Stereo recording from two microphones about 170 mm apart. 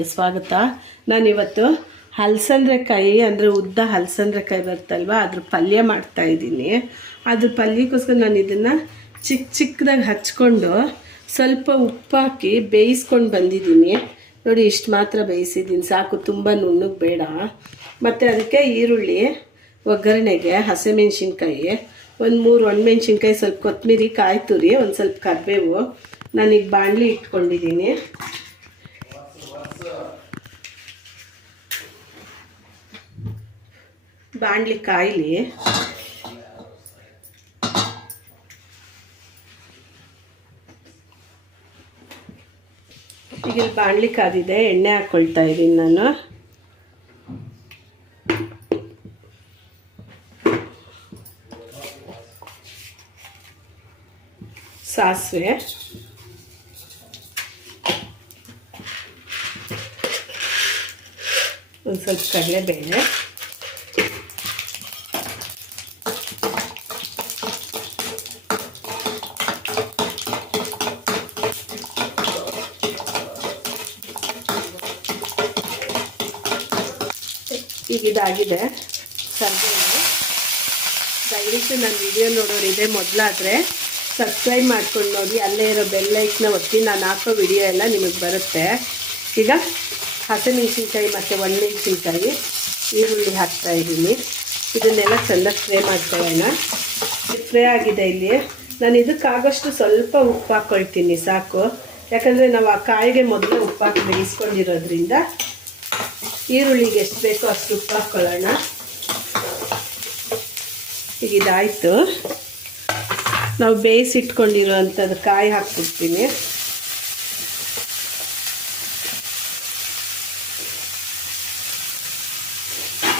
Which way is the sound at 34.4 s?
60° right (ahead or behind).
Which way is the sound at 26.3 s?
65° right (ahead or behind).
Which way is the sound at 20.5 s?
75° right (ahead or behind).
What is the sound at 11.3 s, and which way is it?
Speech, 90° right.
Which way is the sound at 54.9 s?
50° right (ahead or behind).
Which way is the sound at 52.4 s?
35° right (ahead or behind).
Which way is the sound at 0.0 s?
35° right (ahead or behind).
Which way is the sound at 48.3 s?
50° right (ahead or behind).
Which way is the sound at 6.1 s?
55° right (ahead or behind).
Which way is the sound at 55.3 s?
45° right (ahead or behind).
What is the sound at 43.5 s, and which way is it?
Speech, 50° right (ahead or behind).